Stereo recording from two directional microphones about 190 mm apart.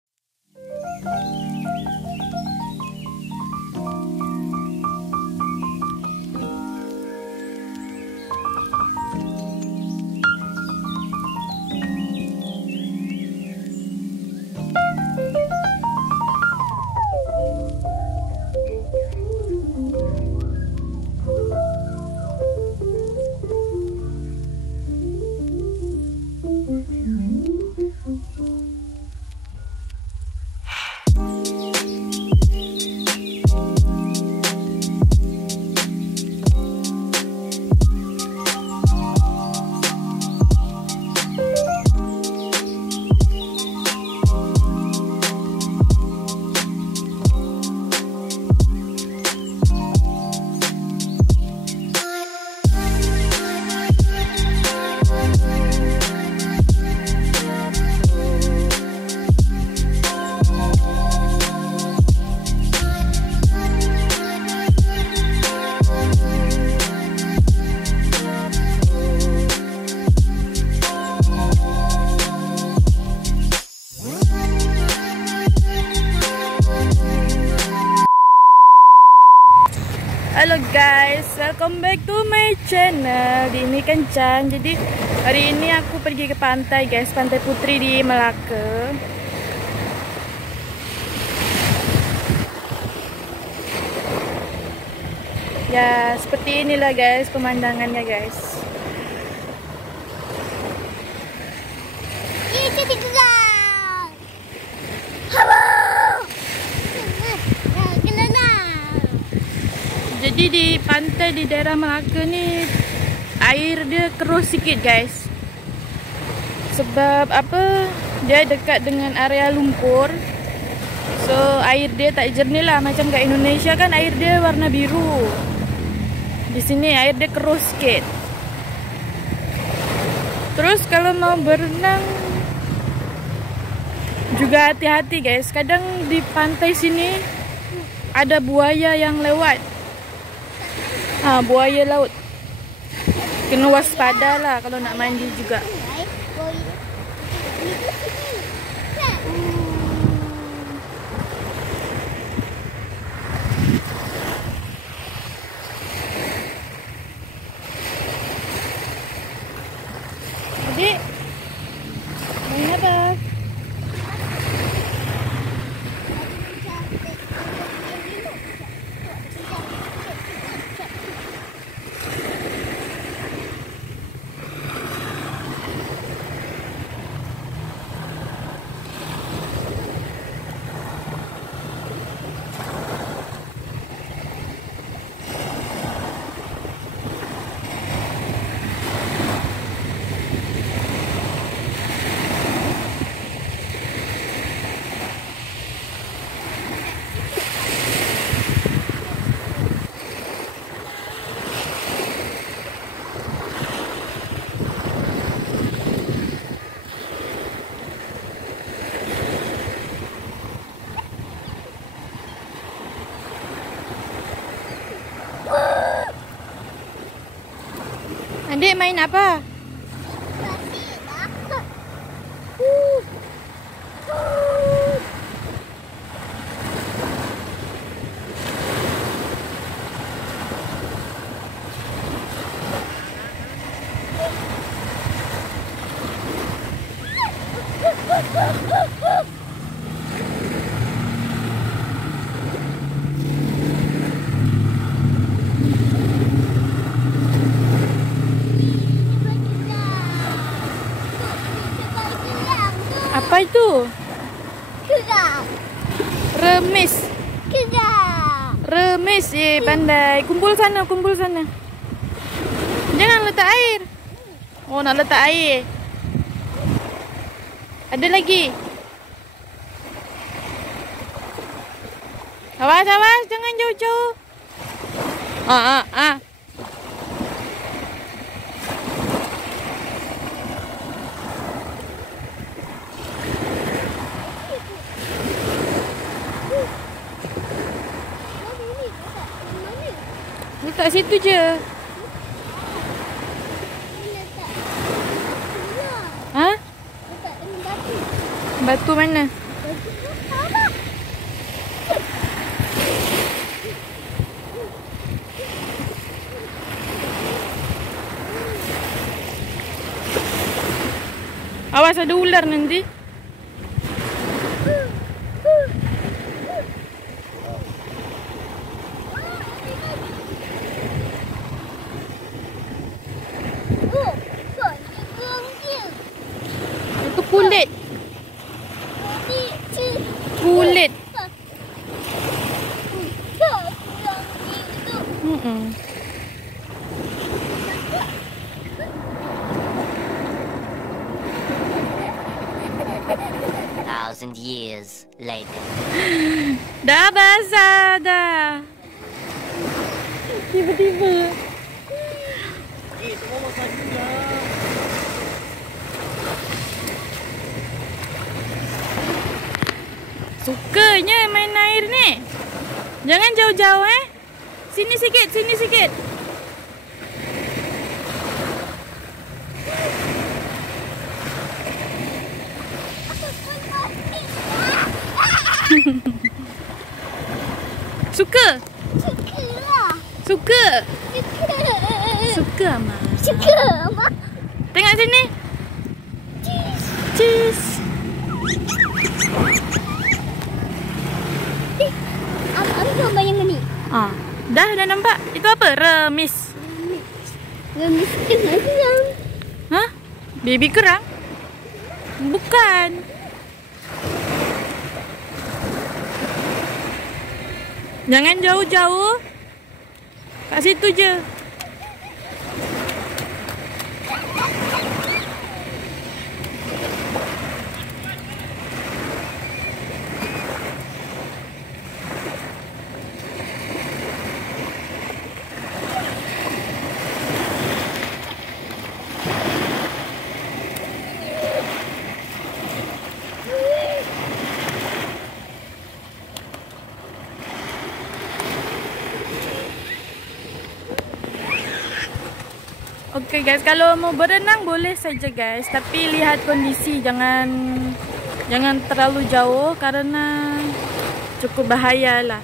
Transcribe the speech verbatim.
Halo guys, welcome back to my channel. Ini Kencan. Jadi hari ini aku pergi ke pantai guys, Pantai Putri di Melaka. Ya seperti inilah guys pemandangannya guys. Ini cantik guys. Halo. Jadi di pantai di daerah Melaka ni air dia keruh sikit guys. Sebab apa? Dia dekat dengan area lumpur. So air dia tak jernih lah. Macam kat Indonesia kan air dia warna biru. Di sini air dia keruh sikit. Terus kalau mau berenang juga hati-hati guys. Kadang di pantai sini ada buaya yang lewat. Ha, buaya laut. Kena waspada lah kalau nak mandi juga. Adik, main apa? Adik main apa? Apa itu? Kerang. Remis. Kerang. Remis. Eh, pandai. Kumpul sana, kumpul sana. Jangan letak air. Oh, nak letak air. Ada lagi. Awas, awas. Jangan jauh-jauh. Ah, ah, ah. Letak situ je. Ha? Letak dengan batu. Batu mana? Awas ada ular nanti. Itu kulit. Kulit. Hmm. Thousand years later. Dah basah dah. Tiba-tiba. Eh, semua makan juga. Sukanya main air ni. Jangan jauh-jauh eh. Sini sikit, sini sikit. Suka? Suka lah. Suka? Suka. Suka, Mak. Suka, Mak. Tengok sini. Cheese. Cheese. Eh, apa gambar yang ni? Ah, dah dah nampak. Itu apa? Remis. Remis. Remis kena kerang. Hah? Baby kerang? Bukan. Jangan jauh-jauh. Kat situ je. Okay guys, kalau mau berenang boleh saja guys, tapi lihat kondisi, jangan jangan terlalu jauh karena cukup bahaya lah.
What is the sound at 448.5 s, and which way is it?
Speech, 10° left (ahead or behind).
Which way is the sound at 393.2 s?
30° left (ahead or behind).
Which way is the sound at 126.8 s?
10° left (ahead or behind).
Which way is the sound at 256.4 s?
Centre (ahead or behind).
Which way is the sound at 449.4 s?
10° right (ahead or behind).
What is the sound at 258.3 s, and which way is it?
Speech, 5° left (ahead or behind).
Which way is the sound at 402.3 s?
10° right (ahead or behind).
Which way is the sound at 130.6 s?
5° left (ahead or behind).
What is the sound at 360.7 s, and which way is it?
Speech, 5° right (ahead or behind).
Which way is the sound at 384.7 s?
5° right (ahead or behind).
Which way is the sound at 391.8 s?
35° left (ahead or behind).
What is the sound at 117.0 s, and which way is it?
Speech, 5° left (ahead or behind).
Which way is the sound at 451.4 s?
10° left (ahead or behind).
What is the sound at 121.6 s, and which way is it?
Speech, 5° left (ahead or behind).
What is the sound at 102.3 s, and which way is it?
Splash, 55° left (ahead or behind).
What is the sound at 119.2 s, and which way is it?
Speech, centre (ahead or behind).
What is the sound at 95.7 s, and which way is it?
Speech, centre (ahead or behind).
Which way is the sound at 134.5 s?
5° left (ahead or behind).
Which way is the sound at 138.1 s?
5° left (ahead or behind).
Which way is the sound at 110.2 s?
Centre (ahead or behind).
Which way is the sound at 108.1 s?
55° left (ahead or behind).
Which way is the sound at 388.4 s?
35° left (ahead or behind).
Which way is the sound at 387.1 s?
Centre (ahead or behind).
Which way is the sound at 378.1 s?
5° right (ahead or behind).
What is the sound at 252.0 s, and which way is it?
Vehicle, 5° left (ahead or behind).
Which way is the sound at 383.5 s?
10° left (ahead or behind).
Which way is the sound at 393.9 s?
10° left (ahead or behind).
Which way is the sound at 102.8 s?
30° left (ahead or behind).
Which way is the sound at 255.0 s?
25° left (ahead or behind).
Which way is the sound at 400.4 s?
Centre (ahead or behind).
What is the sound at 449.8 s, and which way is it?
Speech, 10° left (ahead or behind).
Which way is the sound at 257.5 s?
30° left (ahead or behind).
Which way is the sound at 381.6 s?
35° left (ahead or behind).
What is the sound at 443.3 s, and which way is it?
Speech, 10° left (ahead or behind).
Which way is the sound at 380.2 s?
5° right (ahead or behind).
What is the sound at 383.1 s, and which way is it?
A child's voice, 35° left (ahead or behind).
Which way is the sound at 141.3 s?
5° left (ahead or behind).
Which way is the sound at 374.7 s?
25° left (ahead or behind).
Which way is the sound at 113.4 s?
Centre (ahead or behind).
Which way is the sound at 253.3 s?
5° left (ahead or behind).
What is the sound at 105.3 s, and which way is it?
Screaming, 20° left (ahead or behind).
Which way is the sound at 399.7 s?
Centre (ahead or behind).